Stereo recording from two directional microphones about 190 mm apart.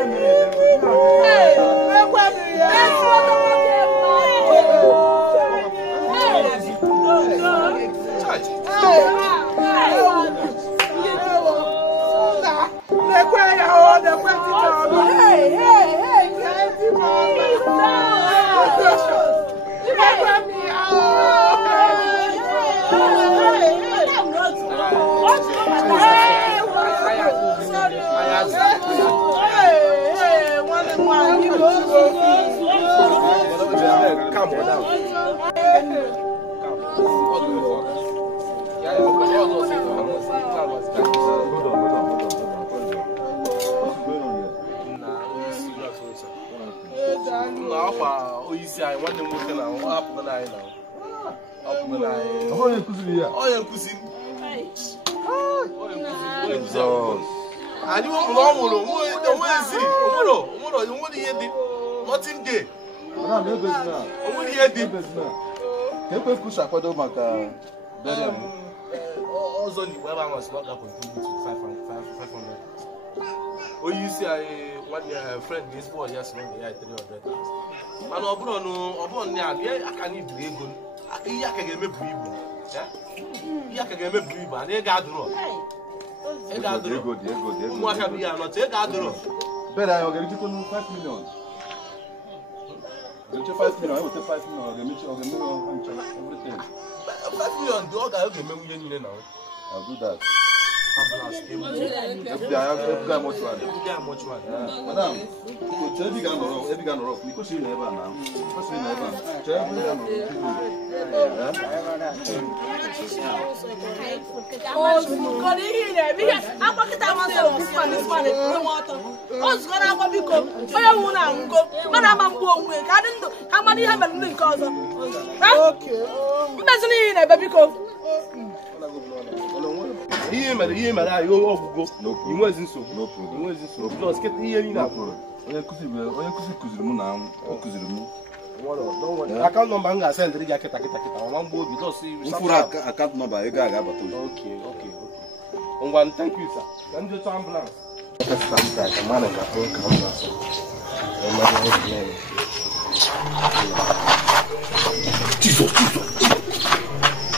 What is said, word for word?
Calm down. I want to move now. Up the night now. Up the night. Oh, you're cousin. Oh, you're cousin. I do want to know. Where is he? What do you hear? Nothing day. I'm not now. What do you hear? Can you push up for Maka? Also, whoever was not up to five hundred. Oh, you see, I one year friend this four years when they had three hundred thousand. And Obo no, Obo ni ade I can need ego. I can get me bribe. Yeah? I can get me bribe. And they got draw. They got draw. Ego, ego, ego. What have you not? They got draw. Better I will get you five million. Get you five million. I will take five million. I will get you a million everything. Five million. The other I will get me million now. I'll do that. Every guy much one. Every guy much one. Madam, every guy no, every guy no. Because you never now. Because you never. Every guy no. Oh, God, he here. Because I'm not going to answer this man. This man is no water. What's going to happen? Because where you wanna go? Madam, I'm going away. I didn't know how many have been doing cause. Okay. Imagine here, baby, because. Here, man, here, man, you go. No, you wasn't so. No problem. You wasn't so. Plus, get here now. Oya kusi, oya kusi kuzimu na, o kuzimu. Don't worry. Account number anga send the jacket, jacket, jacket. One board because you. Ufura account number, you got about two. Okay, okay, okay. On one, thank you, sir. Then just ambulance. Let's start that. Man, I'm not going to come now. Jesus, Jesus.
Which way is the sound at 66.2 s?
25° right (ahead or behind).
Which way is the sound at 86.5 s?
10° left (ahead or behind).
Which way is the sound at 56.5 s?
5° right (ahead or behind).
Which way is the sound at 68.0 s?
25° right (ahead or behind).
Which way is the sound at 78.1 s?
Centre (ahead or behind).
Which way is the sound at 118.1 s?
Centre (ahead or behind).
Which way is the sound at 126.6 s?
Centre (ahead or behind).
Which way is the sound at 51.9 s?
25° right (ahead or behind).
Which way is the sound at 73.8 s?
10° right (ahead or behind).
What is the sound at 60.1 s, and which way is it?
A man's voice, 5° left (ahead or behind).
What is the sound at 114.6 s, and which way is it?
A woman's voice, 5° right (ahead or behind).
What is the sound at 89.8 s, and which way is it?
Music, 5° right (ahead or behind).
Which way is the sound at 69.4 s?
15° right (ahead or behind).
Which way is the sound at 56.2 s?
15° right (ahead or behind).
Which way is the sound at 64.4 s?
5° left (ahead or behind).